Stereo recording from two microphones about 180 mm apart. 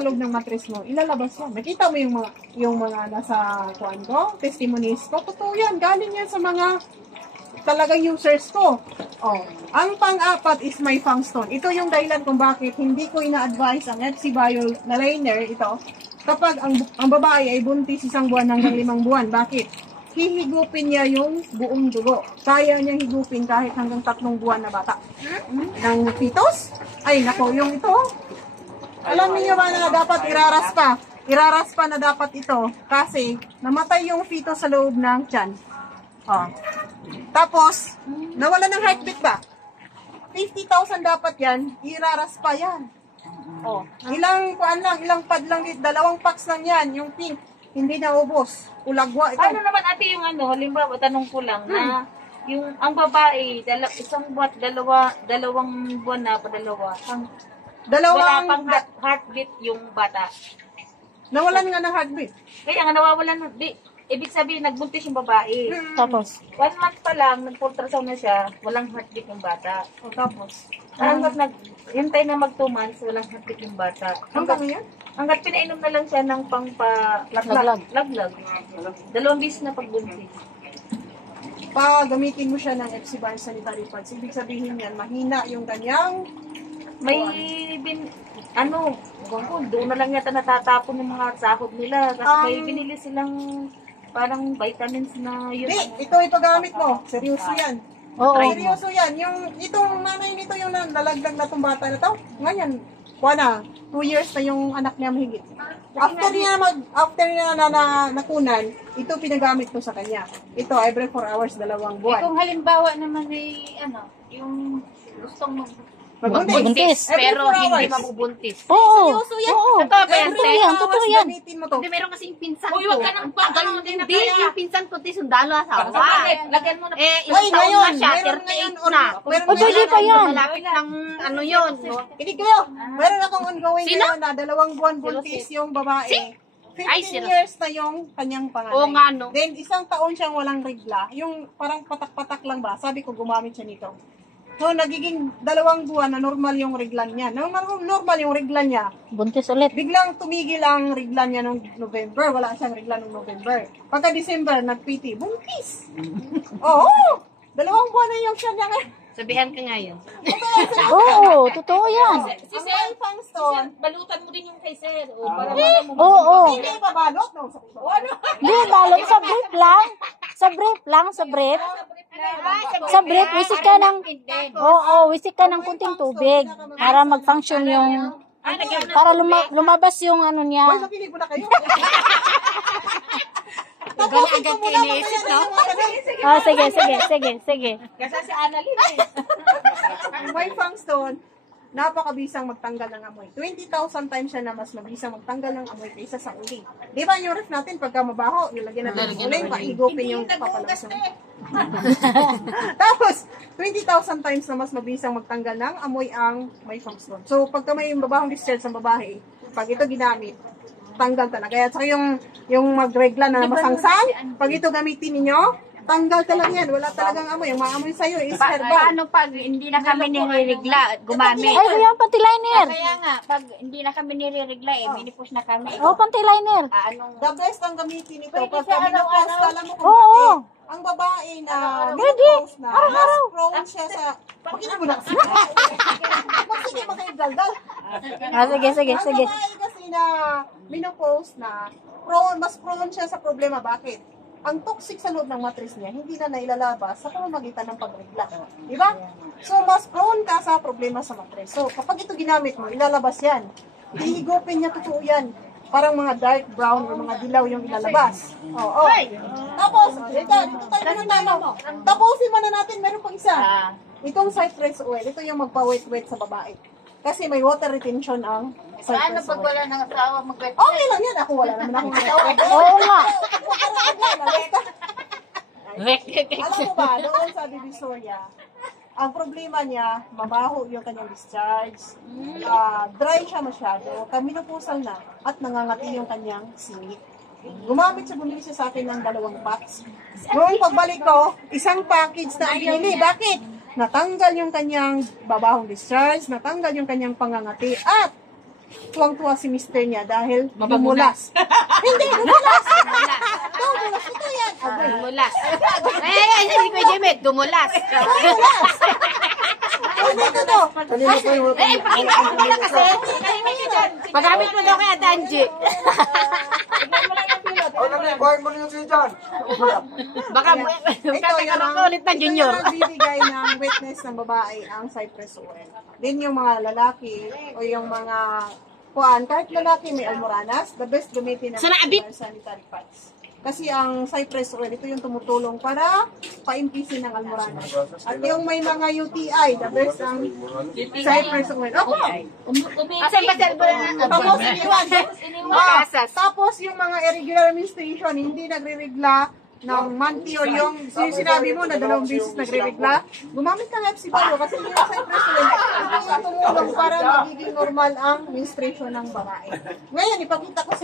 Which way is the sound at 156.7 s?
20° left (ahead or behind).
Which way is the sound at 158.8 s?
5° right (ahead or behind).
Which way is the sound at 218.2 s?
10° left (ahead or behind).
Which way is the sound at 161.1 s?
10° right (ahead or behind).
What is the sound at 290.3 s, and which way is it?
A woman's voice, 5° left (ahead or behind).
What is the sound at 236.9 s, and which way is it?
A woman's voice, 25° left (ahead or behind).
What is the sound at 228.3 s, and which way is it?
Speech, 35° left (ahead or behind).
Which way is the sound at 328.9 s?
25° left (ahead or behind).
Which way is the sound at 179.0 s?
25° right (ahead or behind).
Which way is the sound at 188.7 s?
35° left (ahead or behind).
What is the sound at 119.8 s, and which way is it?
A woman's voice, centre (ahead or behind).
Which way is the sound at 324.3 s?
20° left (ahead or behind).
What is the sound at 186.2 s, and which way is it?
A woman's voice, 10° left (ahead or behind).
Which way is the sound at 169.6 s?
15° right (ahead or behind).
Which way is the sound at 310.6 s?
10° left (ahead or behind).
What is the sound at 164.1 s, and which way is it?
Speech, 30° right (ahead or behind).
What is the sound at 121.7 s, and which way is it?
A woman's voice, 5° right (ahead or behind).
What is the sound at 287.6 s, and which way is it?
A woman's voice, 30° left (ahead or behind).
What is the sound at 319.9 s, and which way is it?
A woman's voice, 15° right (ahead or behind).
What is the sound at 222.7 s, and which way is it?
A woman's voice, 25° right (ahead or behind).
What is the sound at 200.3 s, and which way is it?
A woman's voice, 85° right.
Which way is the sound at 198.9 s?
25° left (ahead or behind).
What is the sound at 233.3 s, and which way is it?
Speech, 40° left (ahead or behind).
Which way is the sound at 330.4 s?
40° left (ahead or behind).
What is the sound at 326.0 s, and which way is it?
A woman's voice, 35° left (ahead or behind).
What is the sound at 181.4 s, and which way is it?
A woman's voice, 10° left (ahead or behind).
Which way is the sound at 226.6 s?
35° right (ahead or behind).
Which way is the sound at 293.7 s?
5° right (ahead or behind).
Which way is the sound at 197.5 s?
5° left (ahead or behind).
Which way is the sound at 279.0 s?
30° left (ahead or behind).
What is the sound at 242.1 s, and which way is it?
A woman's voice, 20° left (ahead or behind).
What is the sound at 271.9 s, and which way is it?
Speech, 25° right (ahead or behind).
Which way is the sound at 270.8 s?
35° left (ahead or behind).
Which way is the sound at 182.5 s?
10° left (ahead or behind).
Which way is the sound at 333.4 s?
40° left (ahead or behind).